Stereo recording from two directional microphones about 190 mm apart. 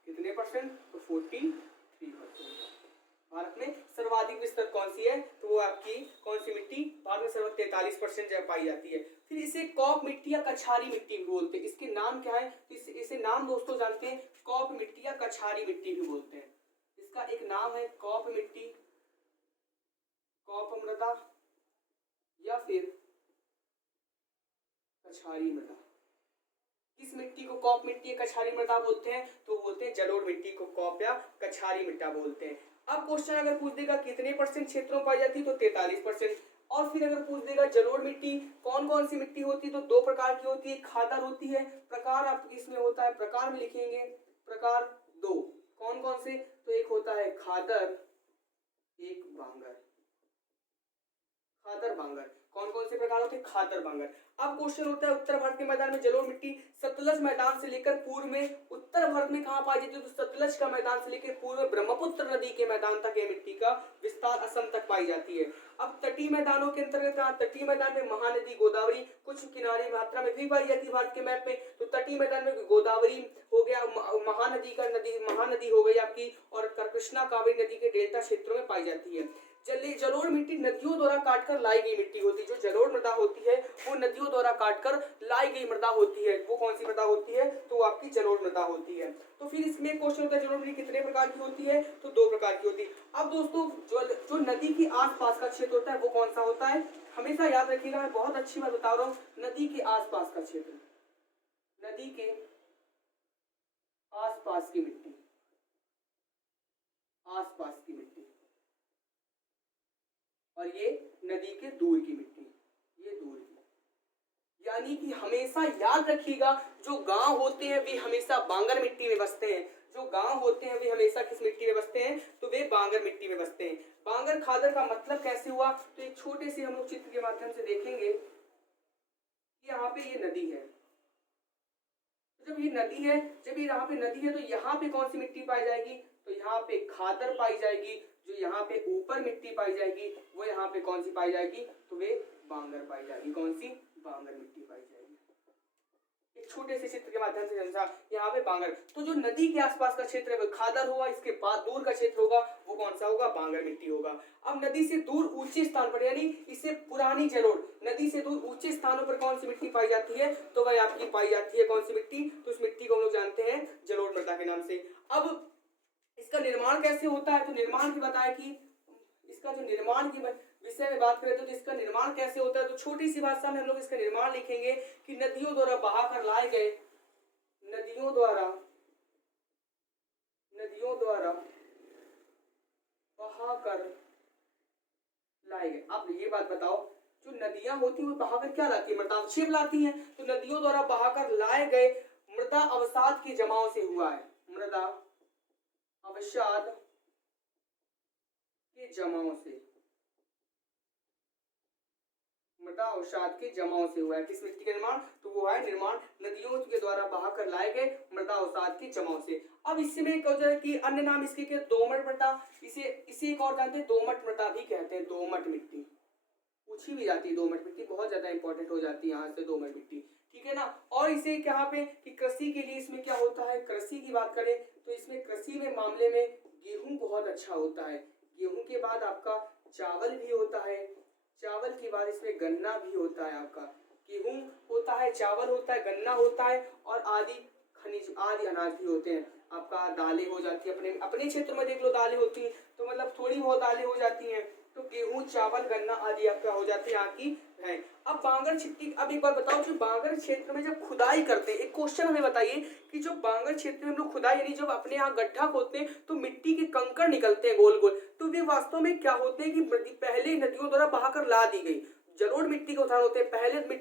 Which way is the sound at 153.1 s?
40° left (ahead or behind).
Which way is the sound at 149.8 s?
5° left (ahead or behind).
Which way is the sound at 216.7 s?
20° left (ahead or behind).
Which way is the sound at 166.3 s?
40° left (ahead or behind).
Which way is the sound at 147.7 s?
20° left (ahead or behind).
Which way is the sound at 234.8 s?
35° left (ahead or behind).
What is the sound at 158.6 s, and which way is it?
A woman's voice, 30° left (ahead or behind).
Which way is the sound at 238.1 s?
15° left (ahead or behind).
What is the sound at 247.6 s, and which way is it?
Speech, 35° left (ahead or behind).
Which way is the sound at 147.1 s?
10° left (ahead or behind).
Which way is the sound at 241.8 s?
35° left (ahead or behind).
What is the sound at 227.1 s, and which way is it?
A woman's voice, 25° left (ahead or behind).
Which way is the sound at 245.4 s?
20° left (ahead or behind).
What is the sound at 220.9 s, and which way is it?
A woman's voice, 40° left (ahead or behind).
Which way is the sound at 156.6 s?
20° left (ahead or behind).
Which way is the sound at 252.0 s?
Centre (ahead or behind).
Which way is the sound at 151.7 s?
15° left (ahead or behind).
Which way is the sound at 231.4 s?
20° left (ahead or behind).